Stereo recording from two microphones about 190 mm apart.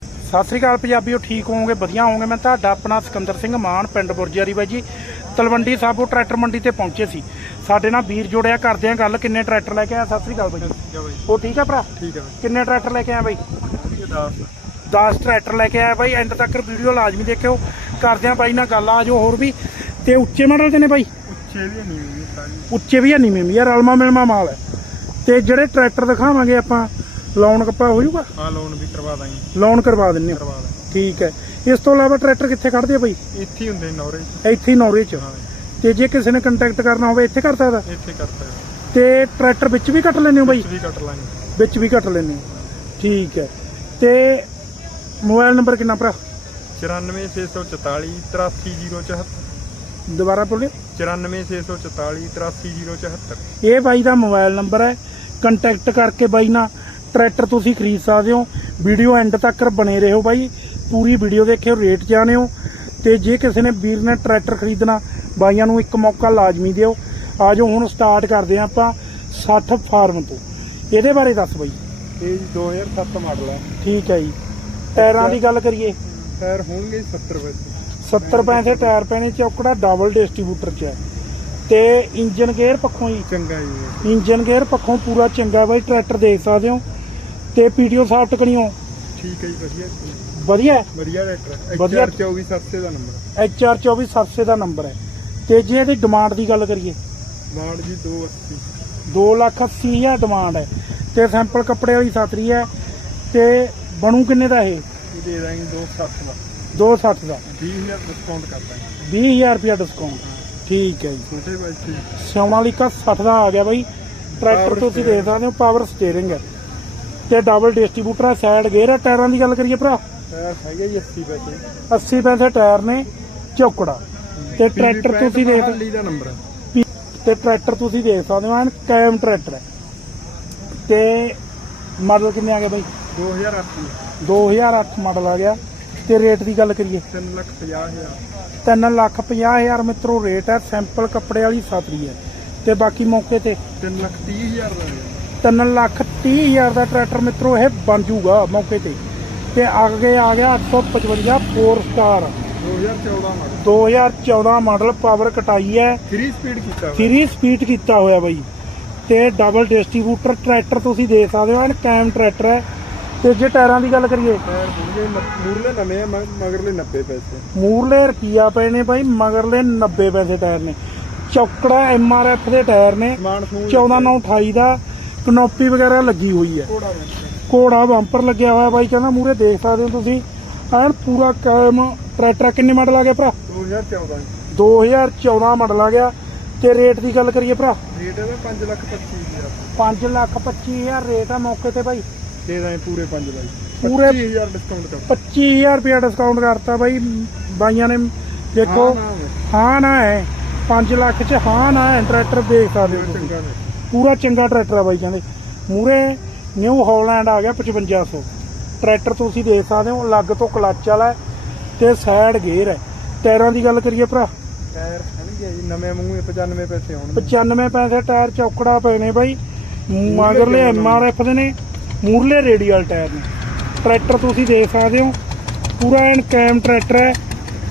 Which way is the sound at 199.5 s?
15° right (ahead or behind).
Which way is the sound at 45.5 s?
20° right (ahead or behind).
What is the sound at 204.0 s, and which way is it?
Speech, 35° right (ahead or behind).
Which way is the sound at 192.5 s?
50° right (ahead or behind).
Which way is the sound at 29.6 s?
15° right (ahead or behind).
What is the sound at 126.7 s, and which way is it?
Cricket, 25° right (ahead or behind).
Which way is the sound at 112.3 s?
25° right (ahead or behind).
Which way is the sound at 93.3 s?
20° right (ahead or behind).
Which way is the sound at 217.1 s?
30° right (ahead or behind).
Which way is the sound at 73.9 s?
25° right (ahead or behind).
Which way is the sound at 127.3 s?
20° right (ahead or behind).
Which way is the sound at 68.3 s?
30° right (ahead or behind).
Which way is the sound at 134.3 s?
25° right (ahead or behind).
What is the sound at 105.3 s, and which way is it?
Speech, 55° right (ahead or behind).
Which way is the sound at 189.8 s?
25° right (ahead or behind).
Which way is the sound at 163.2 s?
15° right (ahead or behind).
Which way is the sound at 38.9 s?
20° right (ahead or behind).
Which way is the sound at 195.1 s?
25° right (ahead or behind).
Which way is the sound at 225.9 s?
40° right (ahead or behind).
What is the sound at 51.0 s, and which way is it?
Speech, 5° left (ahead or behind).